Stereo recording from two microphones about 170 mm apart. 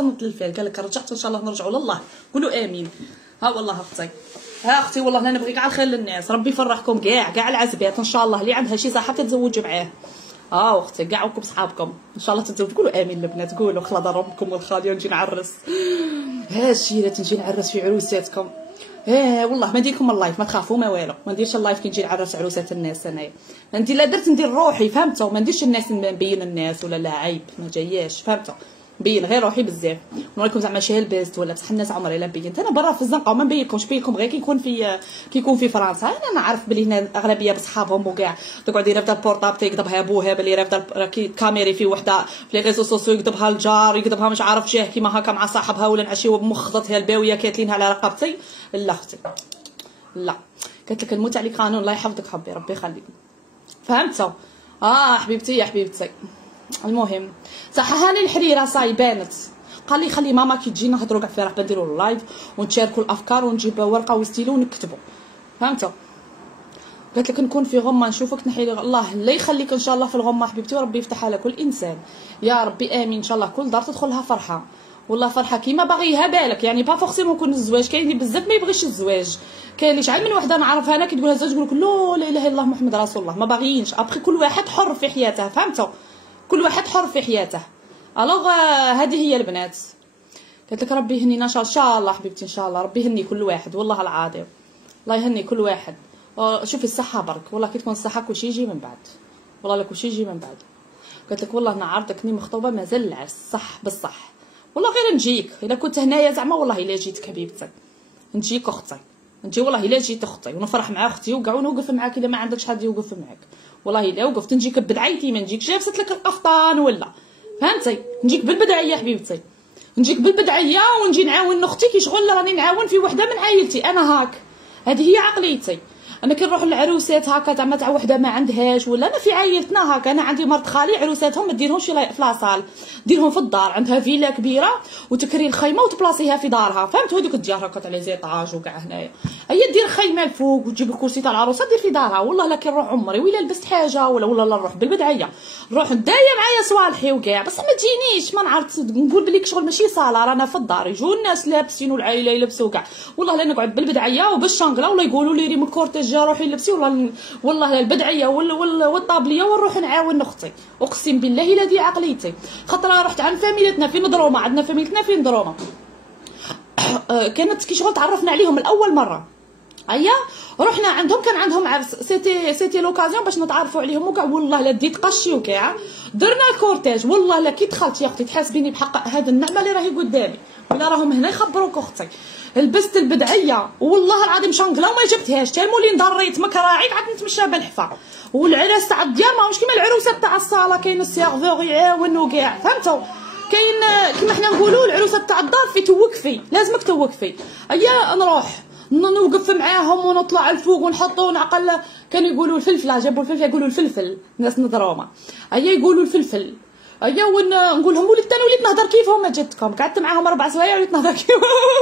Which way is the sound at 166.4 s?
25° left (ahead or behind).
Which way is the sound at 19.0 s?
25° left (ahead or behind).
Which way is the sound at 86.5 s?
25° left (ahead or behind).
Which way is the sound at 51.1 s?
25° left (ahead or behind).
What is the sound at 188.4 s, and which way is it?
A woman's voice, 20° left (ahead or behind).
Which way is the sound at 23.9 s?
25° left (ahead or behind).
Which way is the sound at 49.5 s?
25° left (ahead or behind).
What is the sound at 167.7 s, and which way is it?
A woman's voice, 25° left (ahead or behind).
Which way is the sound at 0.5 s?
20° left (ahead or behind).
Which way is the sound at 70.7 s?
25° left (ahead or behind).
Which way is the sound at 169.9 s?
25° left (ahead or behind).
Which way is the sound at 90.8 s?
25° left (ahead or behind).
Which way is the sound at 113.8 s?
25° left (ahead or behind).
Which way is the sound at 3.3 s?
20° left (ahead or behind).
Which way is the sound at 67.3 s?
25° left (ahead or behind).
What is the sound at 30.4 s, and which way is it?
A woman's voice, 25° left (ahead or behind).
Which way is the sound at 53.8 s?
20° left (ahead or behind).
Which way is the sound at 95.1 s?
25° left (ahead or behind).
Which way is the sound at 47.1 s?
25° left (ahead or behind).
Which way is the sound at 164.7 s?
25° left (ahead or behind).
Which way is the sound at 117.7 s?
25° left (ahead or behind).